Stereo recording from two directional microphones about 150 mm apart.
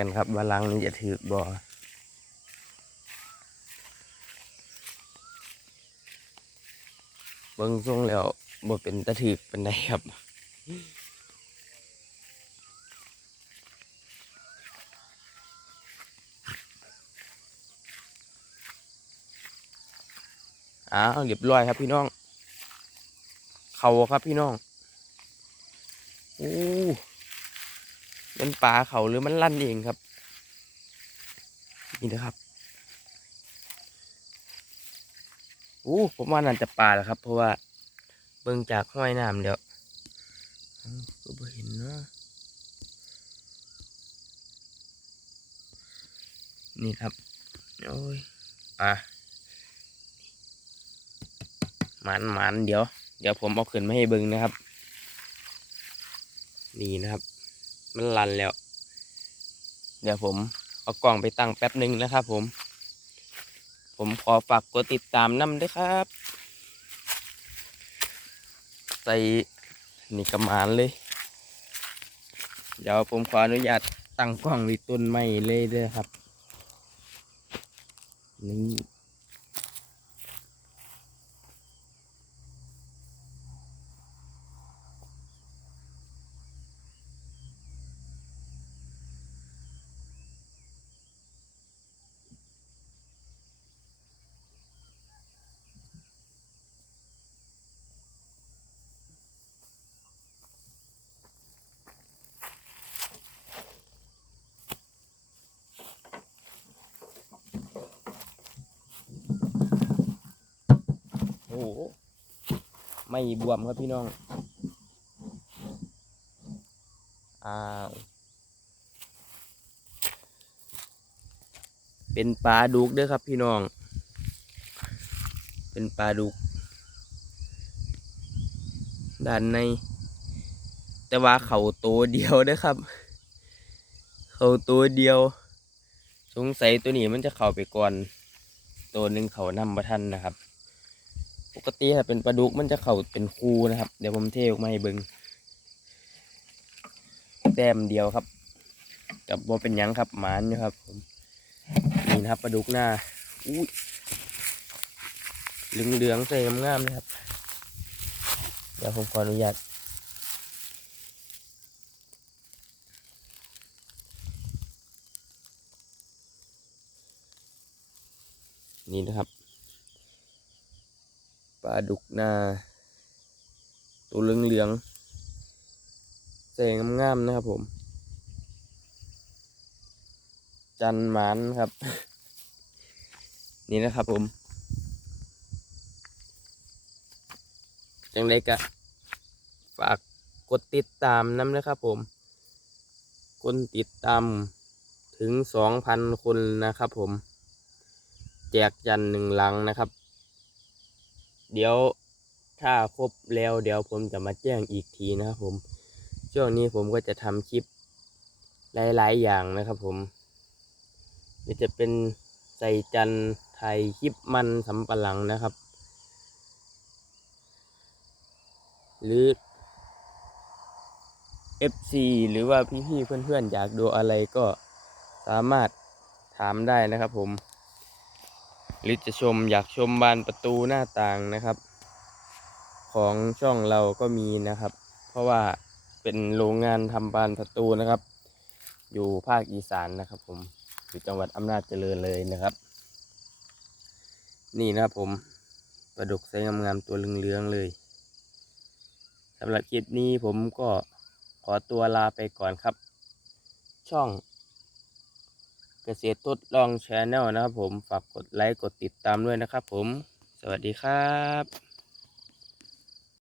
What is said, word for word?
กันครับว่าลังนี้จะถือบ่อเบิ่งทรงแล้วบ่เป็นตะถือเป็นไดครับอ้าวเรียบร้อยครับพี่น้องเขาครับพี่น้องโอ้เป็นปลาเขาหรือมันลั่นเองครับนี่นะครับโอ้ผมว่าน่าจะปลาแหละครับเพราะว่าเบิ่งจากห้อยน้ำเดี๋ยวก็ไม่เห็นเนาะนี่ครับโอ้ยอ่ะหมันหมันเดี๋ยวเดี๋ยวผมเอาขึ้นมาให้เบิ่งนะครับนี่นะครับมันลันแล้วเดี๋ยวผมเอากล่องไปตั้งแป๊บหนึ่งนะครับผมผมขอฝากกดติดตามนำด้วยครับใส่นี่กระหมานเลยเดี๋ยวผมขออนุญาตตั้งกล้องที่ต้นไม้เลยด้วยครับนี่โอ้ไม่บวมครับพี่น้องอ้าวเป็นปลาดุกเด้อครับพี่น้องเป็นปลาดุกด้านในแต่ว่าเขาตัวเดียวเด้อครับเขาตัวเดียวสงสัยตัวนี้มันจะเข้าไปก่อนตัวหนึ่งเขานำมาทันนะครับปกติถ้าเป็นปลาดุกมันจะเข่าเป็นคู่นะครับเดี๋ยวผมเทออกมาให้เบิ้งแต้มเดียวครับกับบ่เป็นยังครับหมานนะครับผมนี่นะครับปลาดุกหน้าอุ้ยเหลืองเหลืองใส่งามๆนะครับเดี๋ยวผมขออนุญาตนี่นะครับปลาดุกหน้าตัวเหลืองๆแสงงามๆนะครับผมจันหมานครับนี่นะครับผมจังไดก็ฝากกดติดตามน้ำนะครับผมคนติดตามถึงสองพันคนนะครับผมแจกจันหนึ่งลังนะครับเดี๋ยวถ้าครบแล้วเดี๋ยวผมจะมาแจ้งอีกทีนะครับผมช่วงนี้ผมก็จะทำคลิปหลายๆอย่างนะครับผมนี่จะเป็นใส่จันไทยคลิปมันสำปะหลังนะครับหรือ เอฟ ซี หรือว่าพี่ๆเพื่อนๆอยากดูอะไรก็สามารถถามได้นะครับผมหรือจะชมอยากชมบานประตูหน้าต่างนะครับของช่องเราก็มีนะครับเพราะว่าเป็นโรงงานทำบานประตูนะครับอยู่ภาคอีสานนะครับผมอยู่จังหวัดอำนาจเจริญเลยนะครับนี่นะครับผมปลาดุกไซส์งามๆตัวเหลืองๆเลยสำหรับคลิปนี้ผมก็ขอตัวลาไปก่อนครับช่องเกษตรทดลองแชนแนลนะครับผมฝากกดไลค์กดติดตามด้วยนะครับผมสวัสดีครับ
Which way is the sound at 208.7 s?
30° right (ahead or behind).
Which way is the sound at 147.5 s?
10° left (ahead or behind).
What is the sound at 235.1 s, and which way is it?
Speech, 5° right (ahead or behind).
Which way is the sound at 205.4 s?
20° right (ahead or behind).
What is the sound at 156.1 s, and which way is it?
Speech, 5° right (ahead or behind).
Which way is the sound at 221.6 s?
20° right (ahead or behind).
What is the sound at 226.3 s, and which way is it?
Speech, 15° right (ahead or behind).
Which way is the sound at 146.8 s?
30° left (ahead or behind).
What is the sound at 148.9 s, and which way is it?
Speech, 25° left (ahead or behind).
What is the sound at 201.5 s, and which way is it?
Cricket, 10° right (ahead or behind).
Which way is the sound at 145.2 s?
5° left (ahead or behind).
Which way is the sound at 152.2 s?
10° left (ahead or behind).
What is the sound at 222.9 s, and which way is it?
Speech, 35° right (ahead or behind).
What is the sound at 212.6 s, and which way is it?
Speech, 10° right (ahead or behind).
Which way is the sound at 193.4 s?
25° right (ahead or behind).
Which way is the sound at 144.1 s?
15° left (ahead or behind).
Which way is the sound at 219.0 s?
30° right (ahead or behind).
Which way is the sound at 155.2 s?
5° right (ahead or behind).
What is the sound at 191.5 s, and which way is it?
Speech, 20° right (ahead or behind).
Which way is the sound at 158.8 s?
20° right (ahead or behind).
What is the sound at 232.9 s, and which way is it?
Speech, 25° right (ahead or behind).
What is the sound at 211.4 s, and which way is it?
Cricket, 10° right (ahead or behind).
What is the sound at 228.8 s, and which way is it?
Speech, centre (ahead or behind).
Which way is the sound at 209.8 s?
10° right (ahead or behind).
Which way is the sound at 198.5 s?
25° right (ahead or behind).